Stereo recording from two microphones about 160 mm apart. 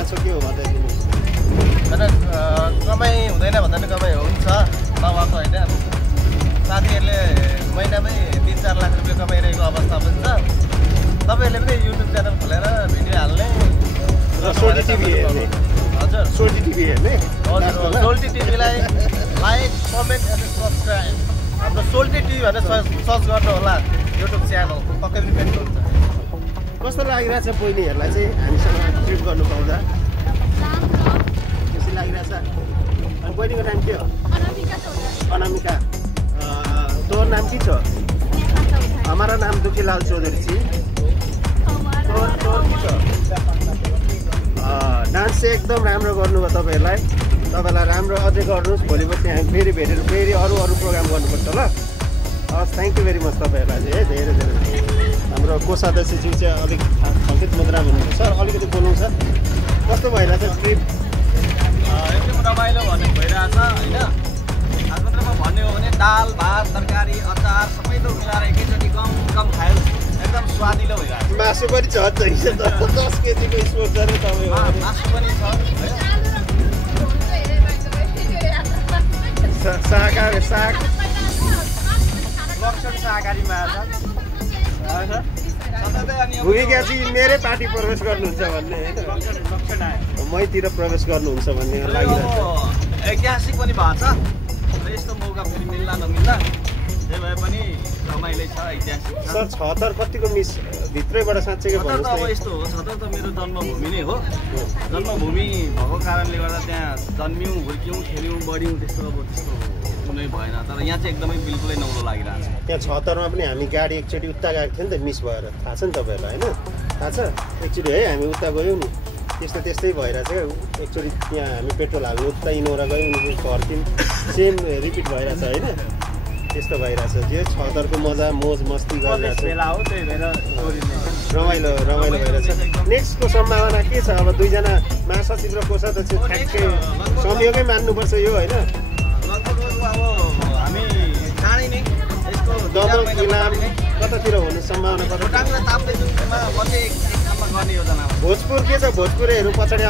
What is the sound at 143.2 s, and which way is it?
Speech, 20° right (ahead or behind).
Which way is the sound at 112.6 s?
20° right (ahead or behind).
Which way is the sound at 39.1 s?
20° right (ahead or behind).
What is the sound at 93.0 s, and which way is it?
Speech, centre (ahead or behind).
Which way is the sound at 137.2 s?
20° right (ahead or behind).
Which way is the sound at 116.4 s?
Centre (ahead or behind).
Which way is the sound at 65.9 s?
Centre (ahead or behind).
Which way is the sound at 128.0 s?
30° right (ahead or behind).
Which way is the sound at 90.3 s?
20° right (ahead or behind).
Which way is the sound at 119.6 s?
25° right (ahead or behind).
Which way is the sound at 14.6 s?
25° right (ahead or behind).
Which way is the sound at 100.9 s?
20° right (ahead or behind).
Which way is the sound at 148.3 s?
20° right (ahead or behind).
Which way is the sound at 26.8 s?
30° right (ahead or behind).